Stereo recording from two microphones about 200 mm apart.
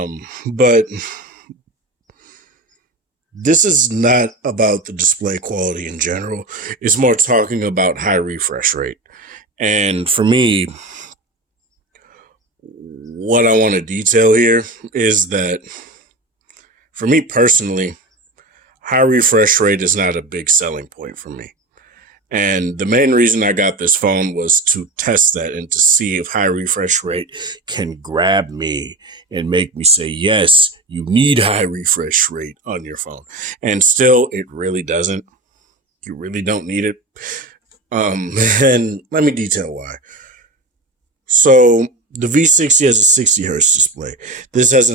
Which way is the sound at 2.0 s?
40° right (ahead or behind).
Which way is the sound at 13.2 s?
40° right (ahead or behind).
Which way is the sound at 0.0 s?
40° right (ahead or behind).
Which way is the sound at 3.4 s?
40° right (ahead or behind).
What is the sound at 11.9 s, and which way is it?
Throat clearing, 45° right (ahead or behind).